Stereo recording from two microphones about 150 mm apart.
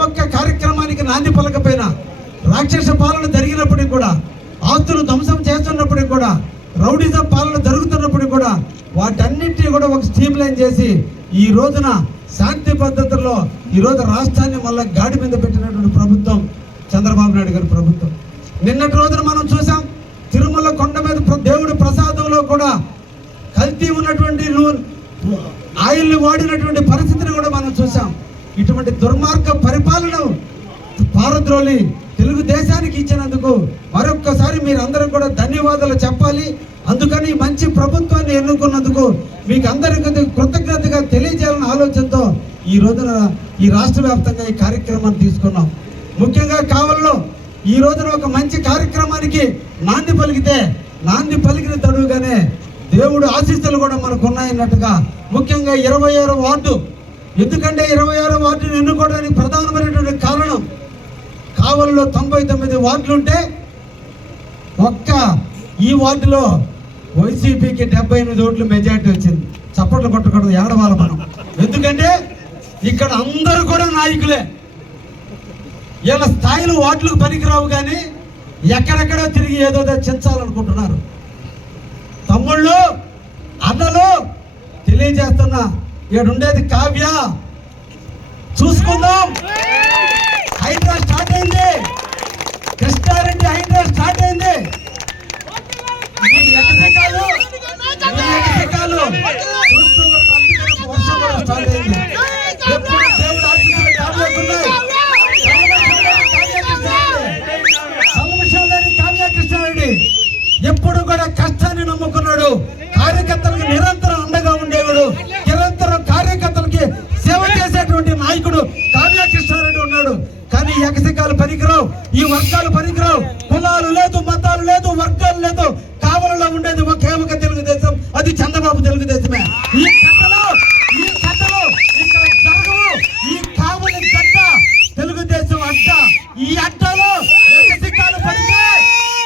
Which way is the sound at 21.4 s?
45° right (ahead or behind).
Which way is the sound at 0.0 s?
45° right (ahead or behind).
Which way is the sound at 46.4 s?
40° right (ahead or behind).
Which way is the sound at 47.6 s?
40° right (ahead or behind).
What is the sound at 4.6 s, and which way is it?
A man's voice, 45° right (ahead or behind).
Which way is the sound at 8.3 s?
45° right (ahead or behind).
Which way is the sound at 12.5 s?
45° right (ahead or behind).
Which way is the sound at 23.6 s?
40° right (ahead or behind).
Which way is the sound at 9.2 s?
45° right (ahead or behind).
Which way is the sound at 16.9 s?
45° right (ahead or behind).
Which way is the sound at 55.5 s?
40° right (ahead or behind).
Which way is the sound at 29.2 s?
45° right (ahead or behind).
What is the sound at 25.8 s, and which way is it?
A man's voice, 45° right (ahead or behind).